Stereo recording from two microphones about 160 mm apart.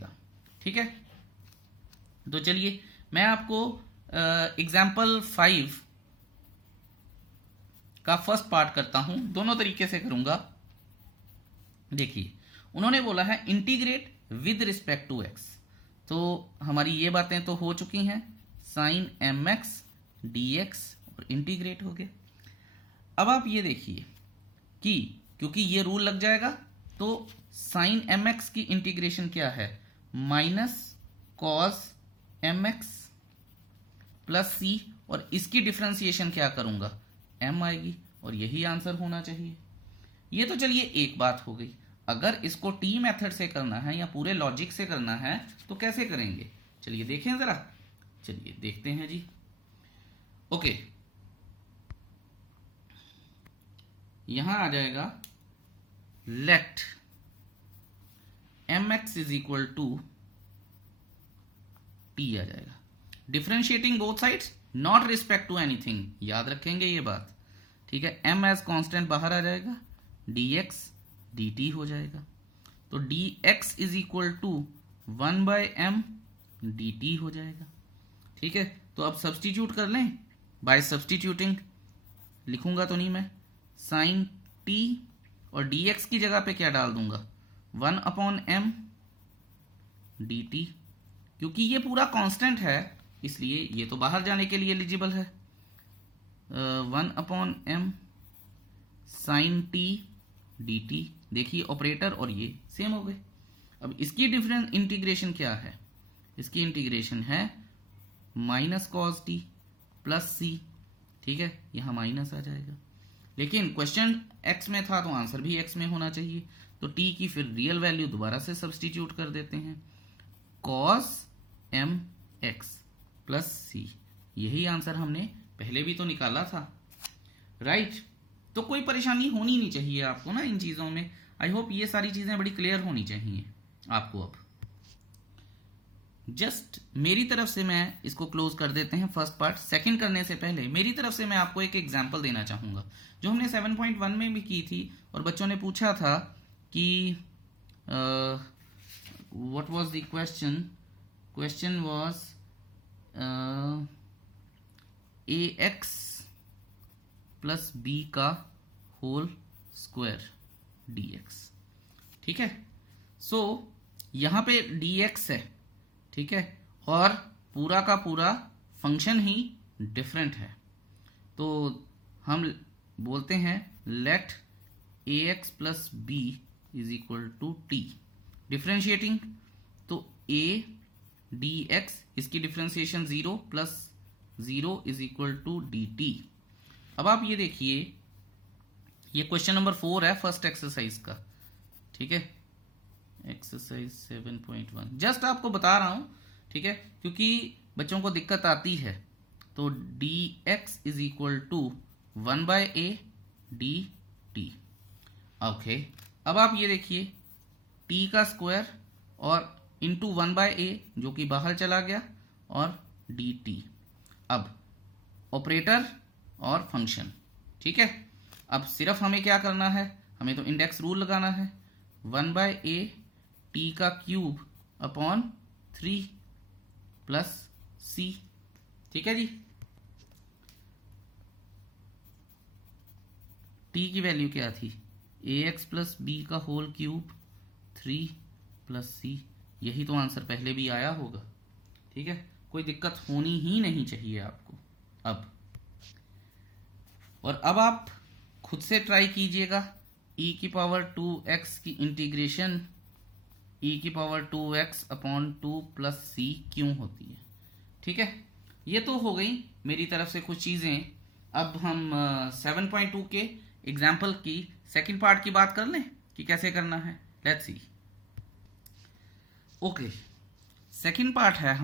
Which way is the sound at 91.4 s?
15° right (ahead or behind).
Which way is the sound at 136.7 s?
20° right (ahead or behind).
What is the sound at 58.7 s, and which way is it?
Speech, 20° right (ahead or behind).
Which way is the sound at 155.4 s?
15° right (ahead or behind).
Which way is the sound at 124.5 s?
15° right (ahead or behind).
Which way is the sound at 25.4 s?
20° right (ahead or behind).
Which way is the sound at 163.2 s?
20° right (ahead or behind).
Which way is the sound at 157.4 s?
15° right (ahead or behind).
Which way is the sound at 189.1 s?
20° right (ahead or behind).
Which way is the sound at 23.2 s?
20° right (ahead or behind).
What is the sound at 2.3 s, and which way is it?
Speech, 10° right (ahead or behind).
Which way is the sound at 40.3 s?
15° right (ahead or behind).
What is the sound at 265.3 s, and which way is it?
Speech, 25° right (ahead or behind).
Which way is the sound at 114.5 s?
20° right (ahead or behind).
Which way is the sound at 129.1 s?
20° right (ahead or behind).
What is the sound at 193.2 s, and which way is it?
Speech, 20° right (ahead or behind).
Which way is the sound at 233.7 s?
10° right (ahead or behind).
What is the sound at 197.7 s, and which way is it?
Speech, 15° right (ahead or behind).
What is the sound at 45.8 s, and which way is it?
Speech, 15° right (ahead or behind).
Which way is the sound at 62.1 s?
15° right (ahead or behind).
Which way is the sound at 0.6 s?
10° right (ahead or behind).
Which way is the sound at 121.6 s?
15° right (ahead or behind).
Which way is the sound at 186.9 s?
20° right (ahead or behind).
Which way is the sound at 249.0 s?
20° right (ahead or behind).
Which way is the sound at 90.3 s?
15° right (ahead or behind).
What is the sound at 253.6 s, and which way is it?
Speech, 10° right (ahead or behind).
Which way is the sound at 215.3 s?
15° right (ahead or behind).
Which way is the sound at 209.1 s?
15° right (ahead or behind).